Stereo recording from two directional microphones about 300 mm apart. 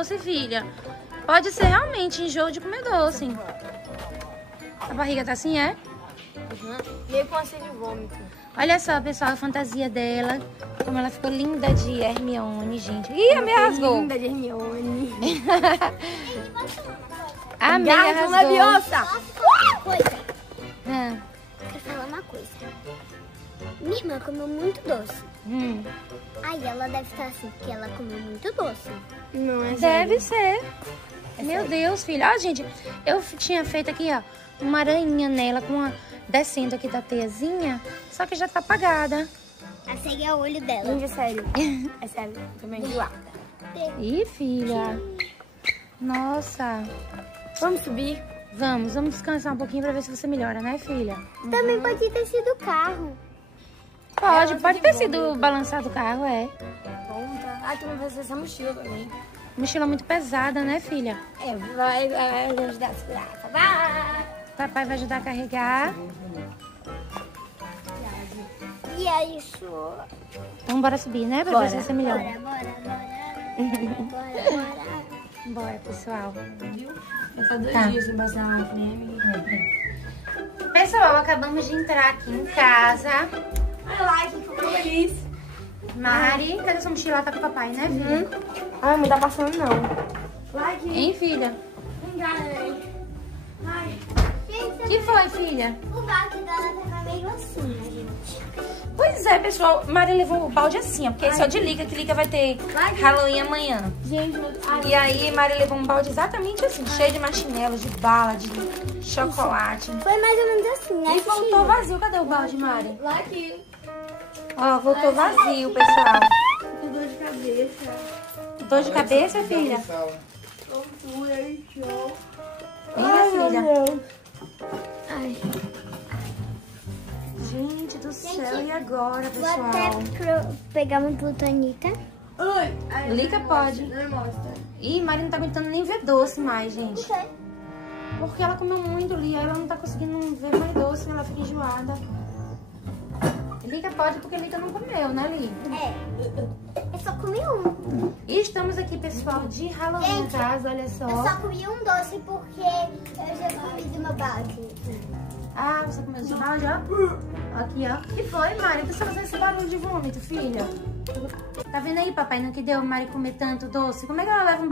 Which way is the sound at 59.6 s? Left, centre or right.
Centre.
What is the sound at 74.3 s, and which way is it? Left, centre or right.
A child's voice, centre.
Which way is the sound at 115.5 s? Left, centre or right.
Centre.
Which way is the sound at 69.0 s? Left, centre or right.
Centre.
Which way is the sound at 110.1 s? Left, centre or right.
Centre.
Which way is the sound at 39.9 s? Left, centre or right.
Left.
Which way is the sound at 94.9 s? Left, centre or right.
Centre.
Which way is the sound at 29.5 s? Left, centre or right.
Right.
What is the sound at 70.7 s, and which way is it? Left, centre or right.
A woman's voice, centre.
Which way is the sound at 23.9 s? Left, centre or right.
Centre.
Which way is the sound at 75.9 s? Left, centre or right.
Centre.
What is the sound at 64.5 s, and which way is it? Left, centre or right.
A woman's voice, centre.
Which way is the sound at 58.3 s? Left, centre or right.
Centre.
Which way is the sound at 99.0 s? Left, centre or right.
Centre.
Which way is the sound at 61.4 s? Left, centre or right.
Centre.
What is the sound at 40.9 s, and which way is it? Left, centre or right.
A woman's voice, centre.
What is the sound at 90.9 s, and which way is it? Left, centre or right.
A woman's voice, centre.